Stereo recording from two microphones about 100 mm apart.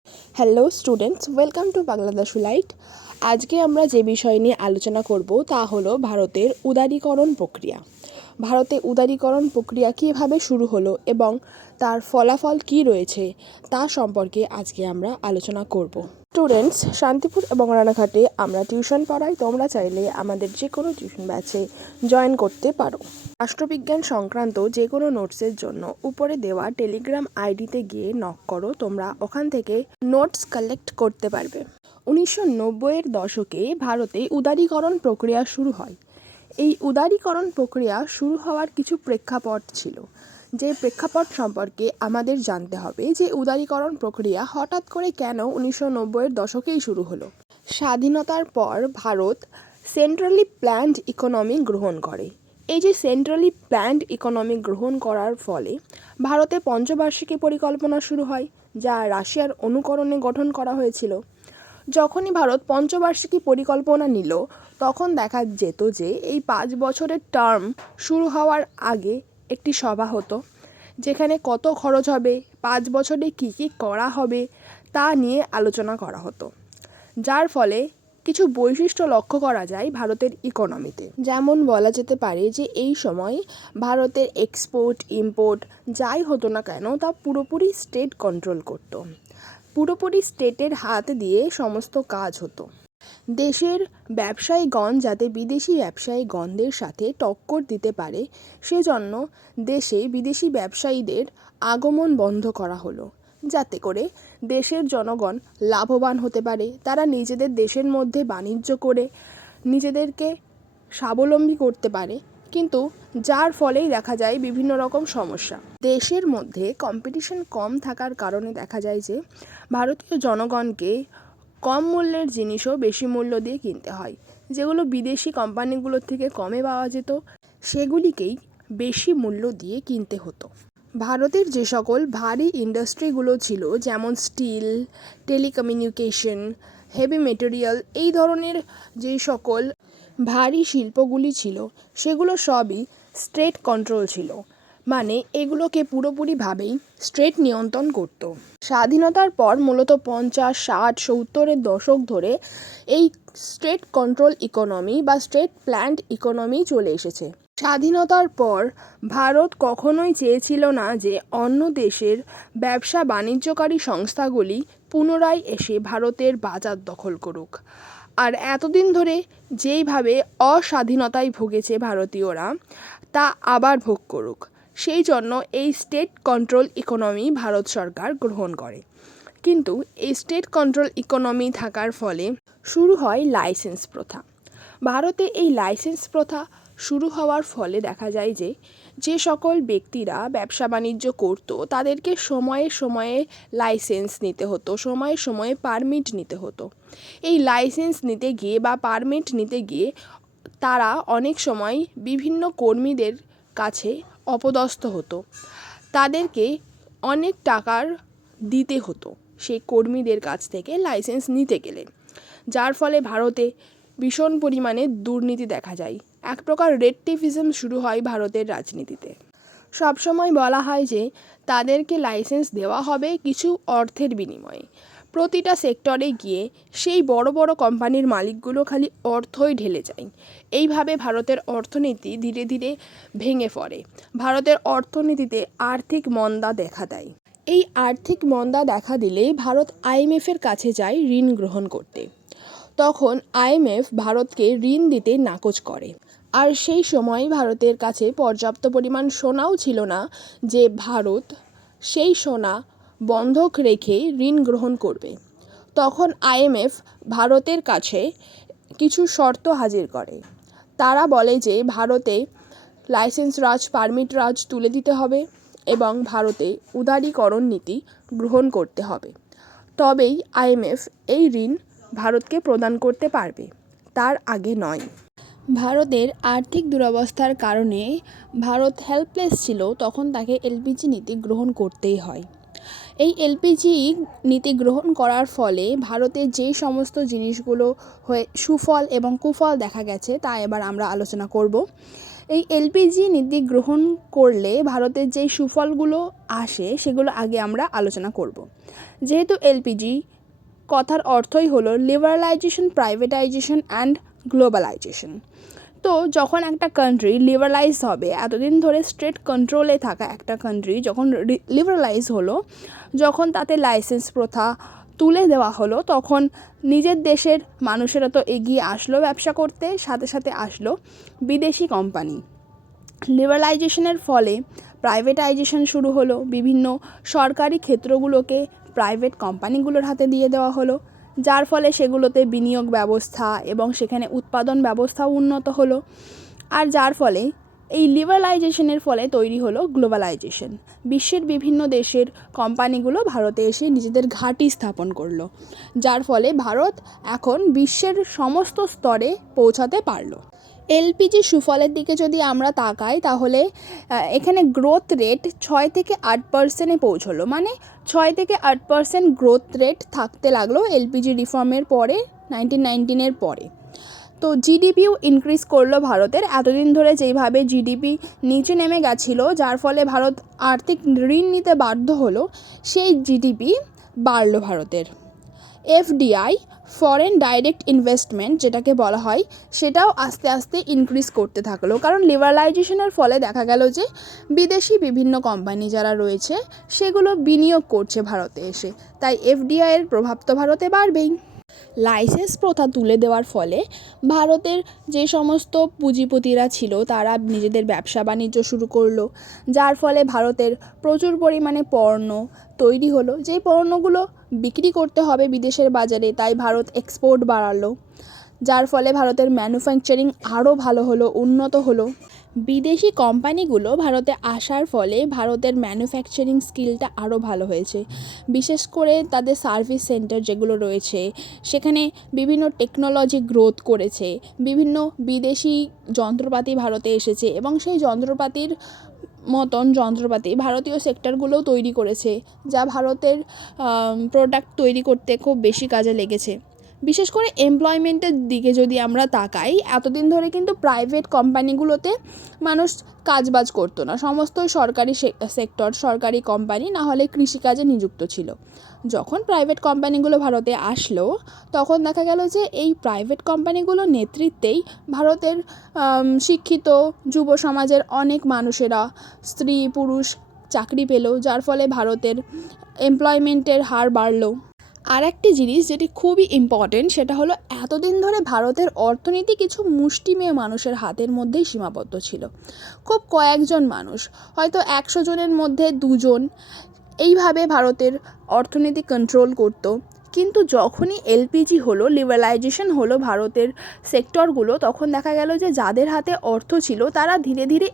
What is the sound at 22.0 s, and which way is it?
Speech, 15° right (ahead or behind).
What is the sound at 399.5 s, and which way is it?
A woman's voice, 20° right (ahead or behind).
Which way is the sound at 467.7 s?
35° right (ahead or behind).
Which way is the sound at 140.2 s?
70° right (ahead or behind).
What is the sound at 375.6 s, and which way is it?
A woman's voice, 35° right (ahead or behind).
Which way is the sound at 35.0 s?
30° right (ahead or behind).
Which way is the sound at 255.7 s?
35° right (ahead or behind).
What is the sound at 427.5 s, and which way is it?
A woman's voice, 40° right (ahead or behind).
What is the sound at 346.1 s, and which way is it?
A woman's voice, 40° right (ahead or behind).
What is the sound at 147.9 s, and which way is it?
Speech, 50° right (ahead or behind).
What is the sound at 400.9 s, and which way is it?
A woman's voice, 15° right (ahead or behind).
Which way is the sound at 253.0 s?
30° right (ahead or behind).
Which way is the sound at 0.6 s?
45° right (ahead or behind).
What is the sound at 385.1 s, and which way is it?
A woman's voice, 40° right (ahead or behind).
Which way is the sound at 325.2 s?
25° right (ahead or behind).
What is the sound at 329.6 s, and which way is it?
A woman's voice, 15° right (ahead or behind).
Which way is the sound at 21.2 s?
30° right (ahead or behind).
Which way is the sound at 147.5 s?
40° right (ahead or behind).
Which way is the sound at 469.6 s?
35° right (ahead or behind).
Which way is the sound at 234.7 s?
25° right (ahead or behind).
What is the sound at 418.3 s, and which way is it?
A woman's voice, 45° right (ahead or behind).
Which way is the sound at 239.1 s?
60° right (ahead or behind).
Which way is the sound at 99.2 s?
25° right (ahead or behind).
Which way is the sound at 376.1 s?
50° right (ahead or behind).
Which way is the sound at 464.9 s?
80° right.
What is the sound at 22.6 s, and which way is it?
Speech, 40° right (ahead or behind).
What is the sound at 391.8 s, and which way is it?
A woman's voice, 80° right.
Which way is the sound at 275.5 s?
50° right (ahead or behind).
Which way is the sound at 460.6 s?
50° right (ahead or behind).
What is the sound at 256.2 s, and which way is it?
A woman's voice, 50° right (ahead or behind).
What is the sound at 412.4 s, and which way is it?
A woman's voice, 70° right (ahead or behind).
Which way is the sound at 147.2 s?
65° right (ahead or behind).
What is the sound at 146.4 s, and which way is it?
A woman's voice, 35° right (ahead or behind).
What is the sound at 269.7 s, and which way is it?
A woman's voice, 30° right (ahead or behind).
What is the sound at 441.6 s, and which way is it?
A woman's voice, 35° right (ahead or behind).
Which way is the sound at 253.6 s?
60° right (ahead or behind).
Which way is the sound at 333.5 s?
15° right (ahead or behind).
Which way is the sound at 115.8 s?
40° right (ahead or behind).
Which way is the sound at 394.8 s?
65° right (ahead or behind).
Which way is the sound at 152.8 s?
40° right (ahead or behind).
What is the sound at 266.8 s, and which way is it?
A woman's voice, 35° right (ahead or behind).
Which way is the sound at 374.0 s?
45° right (ahead or behind).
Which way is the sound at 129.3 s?
30° right (ahead or behind).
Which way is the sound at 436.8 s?
65° right (ahead or behind).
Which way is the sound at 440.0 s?
25° right (ahead or behind).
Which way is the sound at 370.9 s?
25° right (ahead or behind).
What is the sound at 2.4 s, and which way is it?
A woman's voice, 65° right (ahead or behind).